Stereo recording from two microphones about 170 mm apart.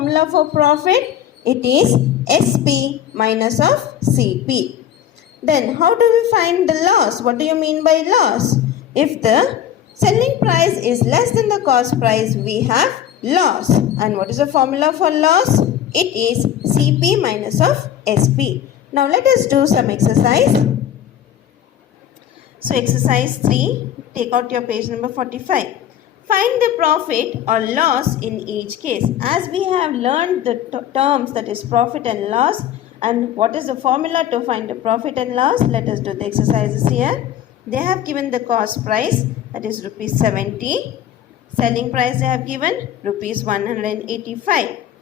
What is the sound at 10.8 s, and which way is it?
A woman's voice, 65° right (ahead or behind).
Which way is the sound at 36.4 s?
45° right (ahead or behind).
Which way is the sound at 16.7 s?
80° right.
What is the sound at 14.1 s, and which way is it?
A woman's voice, 55° right (ahead or behind).